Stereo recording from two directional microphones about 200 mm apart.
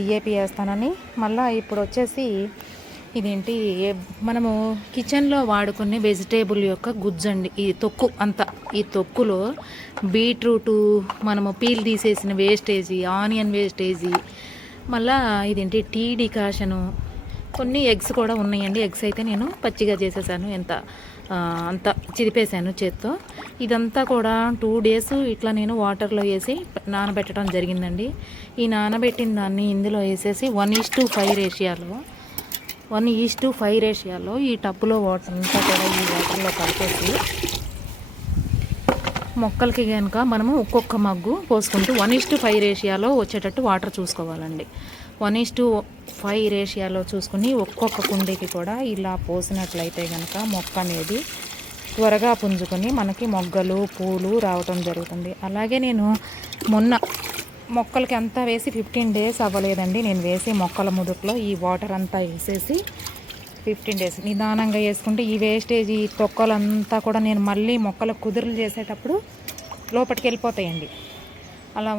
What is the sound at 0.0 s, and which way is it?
A woman's voice, centre (ahead or behind).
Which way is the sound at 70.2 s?
5° right (ahead or behind).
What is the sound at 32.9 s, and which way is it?
Speech, 10° right (ahead or behind).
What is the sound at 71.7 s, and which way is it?
Speech, centre (ahead or behind).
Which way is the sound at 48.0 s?
15° right (ahead or behind).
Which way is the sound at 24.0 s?
5° left (ahead or behind).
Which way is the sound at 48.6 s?
Centre (ahead or behind).